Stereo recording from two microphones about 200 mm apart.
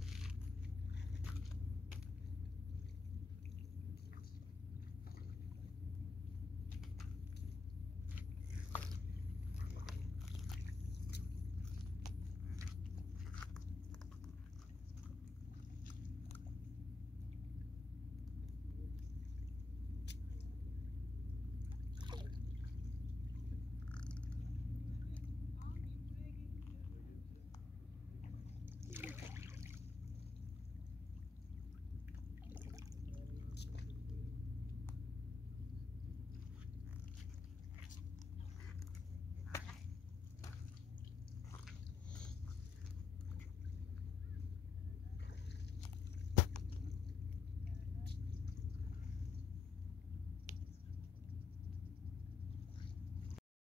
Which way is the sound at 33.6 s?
60° left (ahead or behind).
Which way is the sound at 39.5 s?
15° left (ahead or behind).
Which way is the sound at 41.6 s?
5° left (ahead or behind).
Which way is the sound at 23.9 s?
5° left (ahead or behind).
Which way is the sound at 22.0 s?
20° right (ahead or behind).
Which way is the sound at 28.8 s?
10° right (ahead or behind).